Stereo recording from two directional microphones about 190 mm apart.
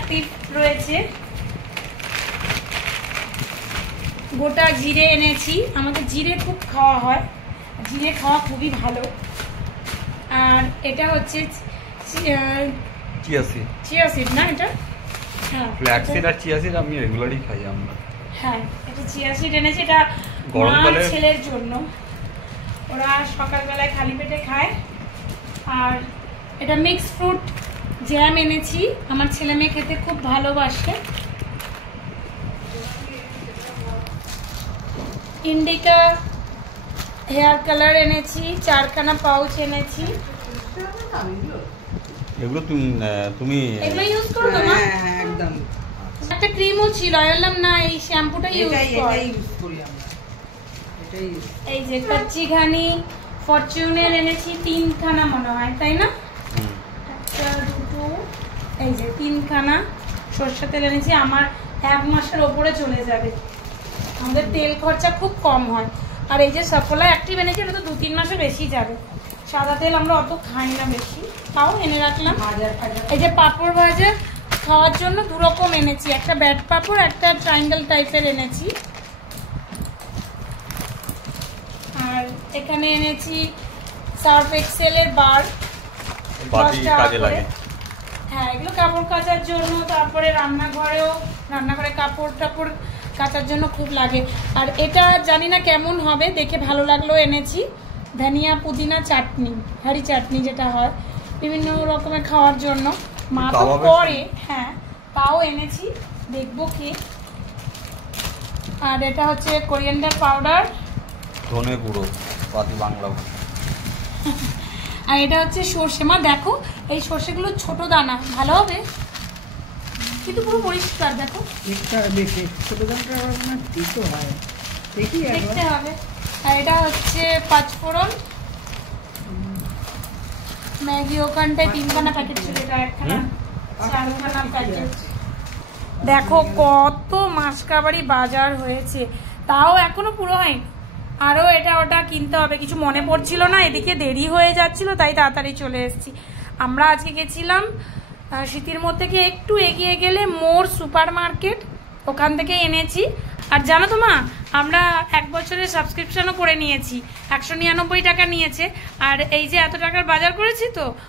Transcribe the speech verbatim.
টিপ রয়েছে, গোটা জিরে এনেছি, আমাদের জিরে খুব খাওয়া হয়, জিরে খাওয়া খুবই ভালো। আর এটা হচ্ছে চিয়া সিড, চিয়া সিড না এটা, হ্যাঁ ফ্ল্যাক্স সিড আর চিয়া সিড আমি রেগুলারই খাই আমরা। হ্যাঁ এটা চিয়া সিড এনেছি, এটা গরমকালে ছেলের জন্য, ওরা সকালবেলায় খালি পেটে খায়। আর এটা মিক্স ফ্রুট জ্যাম এনেছি, আমার ছেলে মেয়ে খেতে খুব ভালোবাসে। ইন্ডিকা হেয়ার কালার এনেছি, চারখানা পাউচ এনেছি। এগুলো তুমি তুমি এগুলো ইউজ করো তো মা? হ্যাঁ একদম। একটা ক্রিমও ছিল, আমি বললাম না এই শ্যাম্পুটা ইউজ কর, এটাই ইউজ করি আমরা, এটাই ইউজ। এই যে কাচ্চি ঘানি ফরচুনের এনেছি তিনখানা মনে হয়, তাই না? একটা দুটো, এই যে তিনখানা সরষের তেল এনেছি, আমার এক মাসের ওপরে চলে যাবে, আমাদের তেল খরচা খুব কম হয়। আর এই যে সফলা অ্যাক্টিভ এনেছি, এটা তো দু তিন মাসে বেশি যাবে, সাদা তেল আমরা অত খাই না বেশি, তাও এনে রাখলাম। এই যে পাঁপড় ভাজা খাওয়ার জন্য দু রকম এনেছি, একটা ব্যাট পাঁপড়, একটা ট্রায়াঙ্গেল টাইপের এনেছি। আর এখানে এনেছি সার্ফ এক্সেলের বার, হ্যাঁ এগুলো কাপড় কাচার জন্য, তারপরে রান্নাঘরেও রান্নাঘরে কাপড় টাপড় কাচার জন্য খুব লাগে। আর এটা জানি না কেমন হবে, দেখে ভালো লাগলো এনেছি, ধনিয়া পুদিনা চাটনি, হাড়ি চাটনি যেটা হয় বিভিন্ন রকমের খাওয়ার জন্য, মা তো করে, হ্যাঁ তাও এনেছি, দেখবো কি। আর এটা হচ্ছে কোরিয়ান্ডার পাউডার, ধনে গুঁড়ো, পাতি বাংলা। আর এটা হচ্ছে সর্ষে, মা দেখো এই সর্ষেগুলো ছোট দানা, ভালো হবে কিন্তু পুরো পরিষ্কার, দেখো ছোট দানাটা হয়, দেখতে হবে। আর এটা হচ্ছে পাঁচফোড়ন, ম্যাগি ওখানটায় তিনখানা প্যাকেট ছিল, এটা একখানা চারখানা প্যাকেট। দেখো কত মাসকাবাড়ি বাজার হয়েছে, তাও এখনো পুরো হয়নি, আরও এটা ওটা কিনতে হবে, কিছু মনে পড়ছিল না, এদিকে দেরি হয়ে যাচ্ছিল, তাই তাড়াতাড়ি চলে এসেছি। আমরা আজকে গেছিলাম শীতের মধ্যে থেকে একটু এগিয়ে গেলে মোর সুপার মার্কেট, ওখান থেকে এনেছি। আর জানো তো মা, আমরা এক বছরের সাবস্ক্রিপশনও করে নিয়েছি, একশো নিরানব্বই টাকা নিয়েছে। আর এই যে এত টাকার বাজার করেছি তো,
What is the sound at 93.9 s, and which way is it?
A woman's voice, 30° left (ahead or behind).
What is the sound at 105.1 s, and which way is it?
A woman's voice, 20° left (ahead or behind).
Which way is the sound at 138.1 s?
15° right (ahead or behind).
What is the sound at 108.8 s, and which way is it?
A woman's voice, 10° left (ahead or behind).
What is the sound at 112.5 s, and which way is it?
Speech, 10° right (ahead or behind).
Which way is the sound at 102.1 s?
25° left (ahead or behind).